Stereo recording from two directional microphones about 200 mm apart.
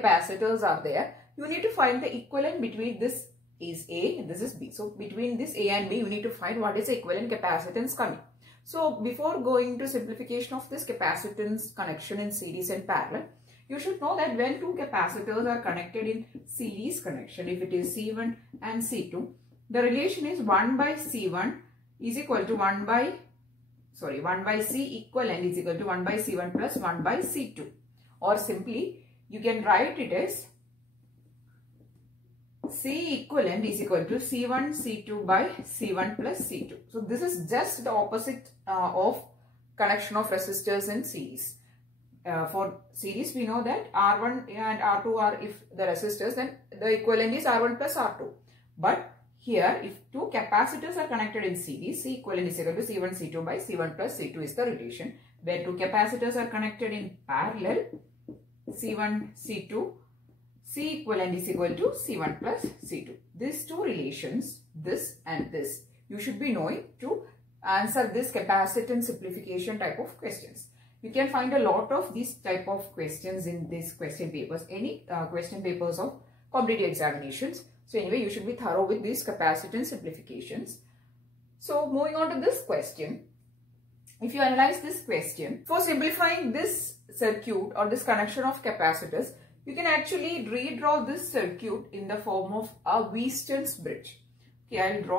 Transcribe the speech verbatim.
capacitors are there. You need to find the equivalent between this is A and this is B. So between this A and B, you need to find what is the equivalent capacitance coming. So before going to simplification of this capacitance connection in series and parallel, you should know that when two capacitors are connected in series connection, if it is C one and C two, the relation is one by C one is equal to one by, sorry, one by C equivalent is equal to one by C one plus one by C two. Or simply, you can write it as C equivalent is equal to C one C two by C one plus C two. So this is just the opposite uh, of connection of resistors in series. Uh, for series, we know that R one and R two are if the resistors, then the equivalent is R one plus R two. But here, if two capacitors are connected in series, C equivalent is equal to C one C two by C one plus C two is the relation. Where two capacitors are connected in parallel, C one C two, C equivalent is equal to C one plus C two. These two relations, this and this, you should be knowing to answer this capacitance simplification type of questions. You can find a lot of these type of questions in these question papers, any uh, question papers of competitive examinations. So anyway, you should be thorough with these capacitance simplifications. So moving on to this question. If you analyze this question, for simplifying this circuit or this connection of capacitors, you can actually redraw this circuit in the form of a Wheaton's bridge. Okay, I'll draw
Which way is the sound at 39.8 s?
15° right (ahead or behind).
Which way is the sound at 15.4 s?
10° right (ahead or behind).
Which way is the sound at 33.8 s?
10° right (ahead or behind).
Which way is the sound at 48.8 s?
25° right (ahead or behind).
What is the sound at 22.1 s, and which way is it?
A woman's voice, 5° right (ahead or behind).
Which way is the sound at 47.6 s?
15° right (ahead or behind).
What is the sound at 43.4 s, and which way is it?
A woman's voice, 10° right (ahead or behind).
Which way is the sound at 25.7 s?
10° right (ahead or behind).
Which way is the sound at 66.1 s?
15° right (ahead or behind).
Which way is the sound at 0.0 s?
10° right (ahead or behind).